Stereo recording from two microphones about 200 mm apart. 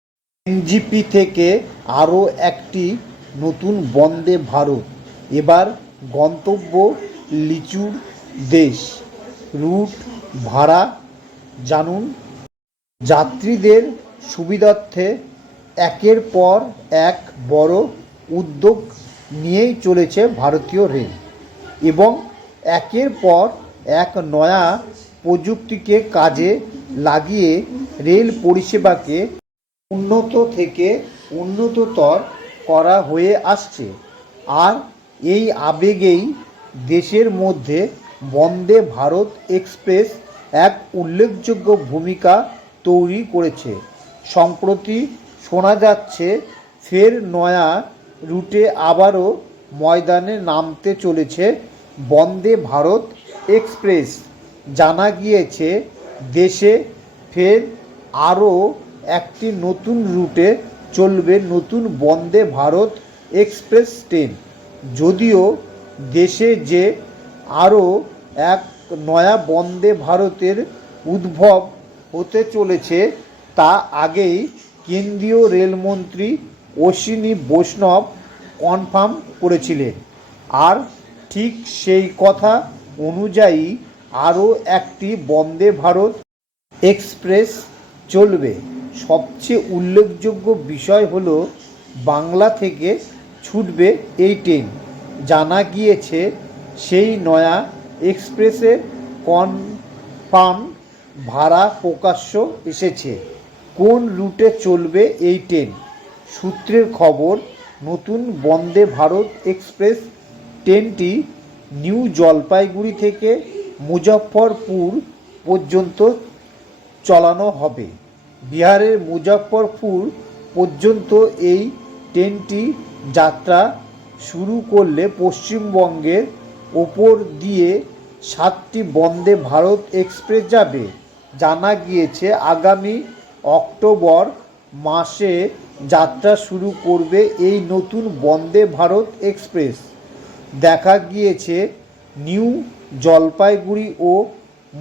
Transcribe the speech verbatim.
NJP থেকে আরও একটি নতুন বন্দে ভারত, এবার গন্তব্য লিচুর দেশ। রুট ভাড়া জানুন। যাত্রীদের সুবিধার্থে একের পর এক বড় উদ্যোগ নিয়েই চলেছে ভারতীয় রেল, এবং একের পর এক নয়া প্রযুক্তিকে কাজে লাগিয়ে রেল পরিষেবাকে উন্নত থেকে উন্নততর করা হয়ে আসছে। আর এই আবেগেই দেশের মধ্যে বন্দে ভারত এক্সপ্রেস এক উল্লেখযোগ্য ভূমিকা তৈরি করেছে। সম্প্রতি শোনা যাচ্ছে ফের নয়া রুটে আবারও ময়দানে নামতে চলেছে বন্দে ভারত এক্সপ্রেস। জানা গিয়েছে দেশে ফের আরও একটি নতুন রুটে চলবে নতুন বন্দে ভারত এক্সপ্রেস ট্রেন। যদিও দেশে যে আরও এক নয়া বন্দে ভারতের উদ্ভব হতে চলেছে তা আগেই কেন্দ্রীয় রেলমন্ত্রী অশ্বিনী বৈষ্ণব কনফার্ম করেছিলেন। আর ঠিক সেই কথা অনুযায়ী আরও একটি বন্দে ভারত এক্সপ্রেস চলবে। সবচেয়ে উল্লেখযোগ্য বিষয় হলো বাংলা থেকে ছুটবে এই ট্রেন। জানা গিয়েছে সেই নয়া এক্সপ্রেসের কনফার্ম ভাড়া প্রকাশ্য এসেছে। কোন রুটে চলবে এই ট্রেন? সূত্রের খবর, নতুন বন্দে ভারত এক্সপ্রেস ট্রেনটি নিউ জলপাইগুড়ি থেকে মুজফ্ফরপুর পর্যন্ত চালানো হবে। বিহারের মুজফ্ফরপুর পর্যন্ত এই ট্রেনটি যাত্রা শুরু করলে পশ্চিমবঙ্গের ওপর দিয়ে সাতটি বন্দে ভারত এক্সপ্রেস যাবে। জানা গিয়েছে আগামী অক্টোবর মাসে যাত্রা শুরু করবে এই নতুন বন্দে ভারত এক্সপ্রেস। দেখা গিয়েছে নিউ জলপাইগুড়ি ও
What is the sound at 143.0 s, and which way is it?
Speech, 20° right (ahead or behind).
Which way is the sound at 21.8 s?
20° right (ahead or behind).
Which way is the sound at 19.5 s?
20° right (ahead or behind).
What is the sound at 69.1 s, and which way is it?
Speech, 20° right (ahead or behind).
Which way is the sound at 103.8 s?
20° right (ahead or behind).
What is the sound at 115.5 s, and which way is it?
Speech, 15° right (ahead or behind).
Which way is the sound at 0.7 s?
25° right (ahead or behind).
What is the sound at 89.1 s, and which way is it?
A man's voice, 20° right (ahead or behind).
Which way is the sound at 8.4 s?
20° right (ahead or behind).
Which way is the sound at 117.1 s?
20° right (ahead or behind).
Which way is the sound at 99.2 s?
20° right (ahead or behind).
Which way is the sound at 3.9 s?
20° right (ahead or behind).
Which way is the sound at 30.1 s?
30° right (ahead or behind).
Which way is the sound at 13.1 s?
20° right (ahead or behind).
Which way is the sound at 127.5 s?
20° right (ahead or behind).